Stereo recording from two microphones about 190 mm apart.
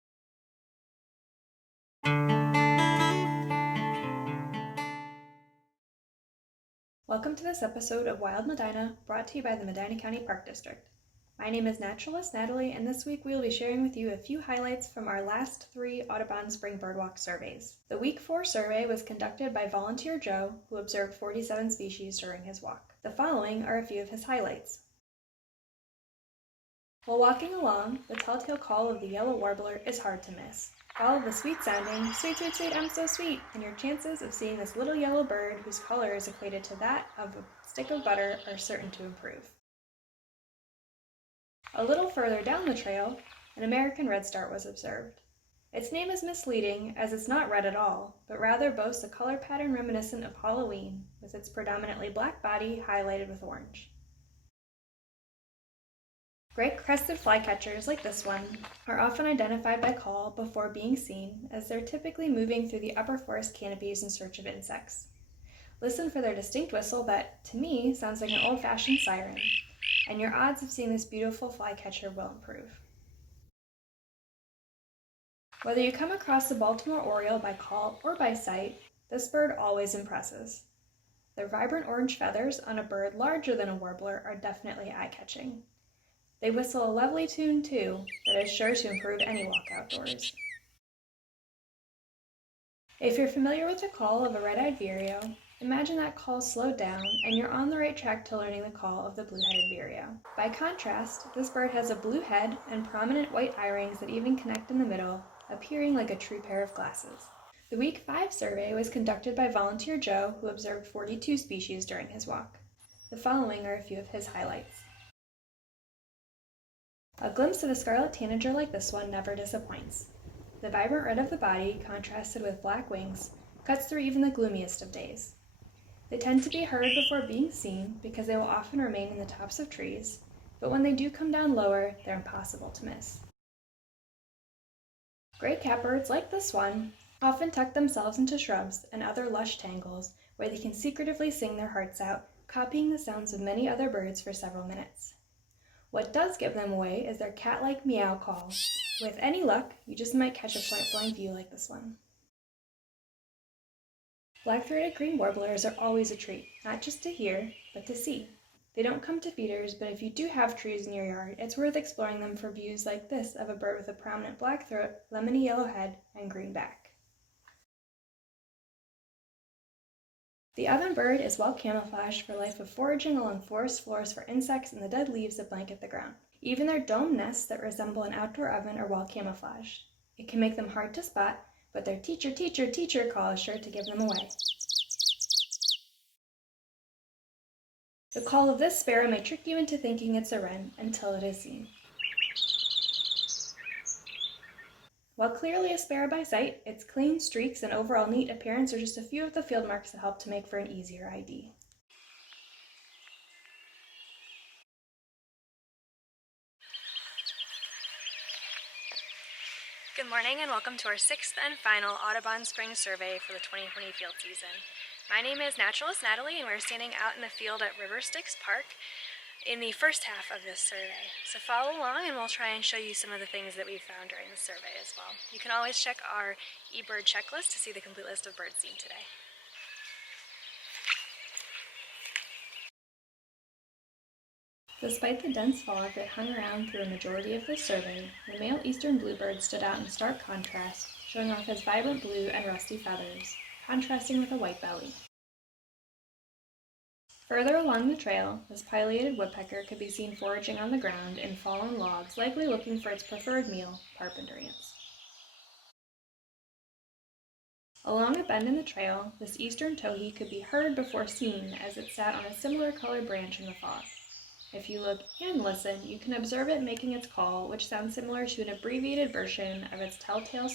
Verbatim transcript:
Welcome to this episode of Wild Medina, brought to you by the Medina County Park District. My name is naturalist Natalie, and this week we will be sharing with you a few highlights from our last three Audubon Spring Birdwalk surveys. The Week four survey was conducted by Volunteer Joe, who observed forty-seven species during his walk. The following are a few of his highlights. While walking along, the telltale call of the yellow warbler is hard to miss. Follow the sweet-sounding, sweet, sweet, sweet, I'm so sweet, and your chances of seeing this little yellow bird whose color is equated to that of a stick of butter are certain to improve. A little further down the trail, an American redstart was observed. Its name is misleading as it's not red at all, but rather boasts a color pattern reminiscent of Halloween, with its predominantly black body highlighted with orange. Great-crested flycatchers like this one are often identified by call before being seen, as they're typically moving through the upper forest canopies in search of insects. Listen for their distinct whistle that, to me, sounds like an old-fashioned siren, and your odds of seeing this beautiful flycatcher will improve. Whether you come across the Baltimore Oriole by call or by sight, this bird always impresses. Their vibrant orange feathers on a bird larger than a warbler are definitely eye-catching. They whistle a lovely tune too, that is sure to improve any walk outdoors. If you're familiar with the call of a red-eyed vireo, imagine that call slowed down and you're on the right track to learning the call of the blue-headed vireo. By contrast, this bird has a blue head and prominent white eye rings that even connect in the middle, appearing like a true pair of glasses. The Week five survey was conducted by Volunteer Joe, who observed forty-two species during his walk. The following are a few of his highlights. A glimpse of a scarlet tanager like this one never disappoints. The vibrant red of the body, contrasted with black wings, cuts through even the gloomiest of days. They tend to be heard before being seen because they will often remain in the tops of trees, but when they do come down lower, they're impossible to miss. Gray catbirds like this one often tuck themselves into shrubs and other lush tangles where they can secretively sing their hearts out, copying the sounds of many other birds for several minutes. What does give them away is their cat-like meow call. With any luck, you just might catch a point-blank view like this one. Black-throated green warblers are always a treat, not just to hear, but to see. They don't come to feeders, but if you do have trees in your yard, it's worth exploring them for views like this of a bird with a prominent black throat, lemony yellow head, and green back. The ovenbird is well camouflaged for life of foraging along forest floors for insects and the dead leaves that blanket the ground. Even their dome nests that resemble an outdoor oven are well camouflaged. It can make them hard to spot, but their teacher, teacher, teacher call is sure to give them away. The call of this sparrow may trick you into thinking it's a wren until it is seen. While clearly a sparrow by sight, its clean streaks and overall neat appearance are just a few of the field marks that help to make for an easier I D. Good morning and welcome to our sixth and final Audubon Spring Survey for the twenty twenty field season. My name is Naturalist Natalie and we're standing out in the field at River Styx Park in the first half of this survey. So follow along and we'll try and show you some of the things that we've found during the survey as well. You can always check our eBird checklist to see the complete list of birds seen today. Despite the dense fog that hung around through a majority of this survey, the male eastern bluebird stood out in stark contrast, showing off his vibrant blue and rusty feathers, contrasting with a white belly. Further along the trail, this pileated woodpecker could be seen foraging on the ground in fallen logs, likely looking for its preferred meal, carpenter ants. Along a bend in the trail, this eastern towhee could be heard before seen as it sat on a similar colored branch in the fog. If you look and listen, you can observe it making its call, which sounds similar to an abbreviated version of its telltale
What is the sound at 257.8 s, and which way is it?
Speech, 55° right (ahead or behind).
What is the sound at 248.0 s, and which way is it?
Speech, 55° right (ahead or behind).